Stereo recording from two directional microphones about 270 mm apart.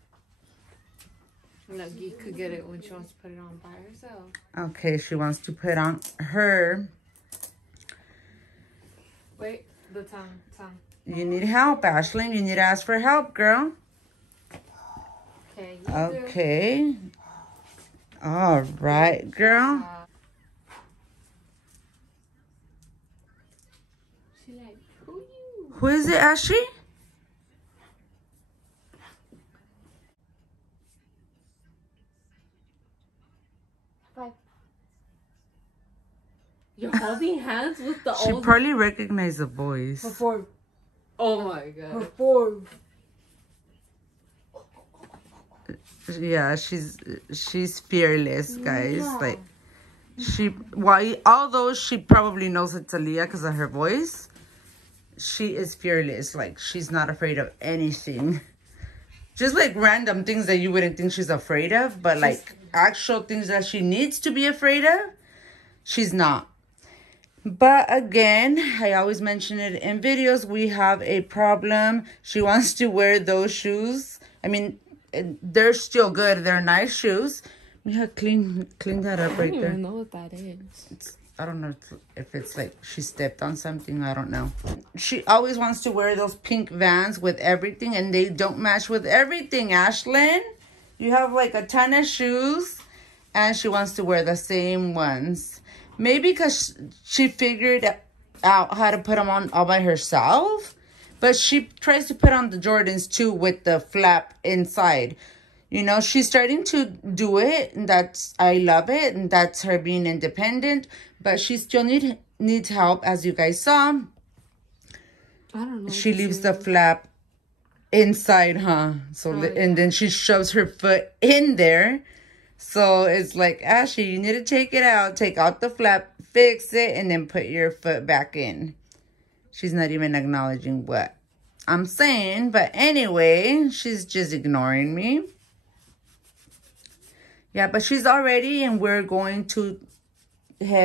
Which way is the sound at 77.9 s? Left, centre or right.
Right.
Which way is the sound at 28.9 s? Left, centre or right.
Centre.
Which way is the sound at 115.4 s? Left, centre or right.
Centre.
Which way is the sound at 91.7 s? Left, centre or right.
Right.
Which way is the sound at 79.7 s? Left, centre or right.
Right.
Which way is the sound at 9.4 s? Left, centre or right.
Centre.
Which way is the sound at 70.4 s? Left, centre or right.
Centre.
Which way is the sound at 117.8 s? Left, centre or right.
Centre.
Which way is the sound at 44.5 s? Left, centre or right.
Centre.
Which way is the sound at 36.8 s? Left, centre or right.
Centre.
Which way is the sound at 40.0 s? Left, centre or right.
Centre.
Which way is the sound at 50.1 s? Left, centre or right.
Centre.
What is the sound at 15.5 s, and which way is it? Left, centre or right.
A woman's voice, centre.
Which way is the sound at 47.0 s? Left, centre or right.
Centre.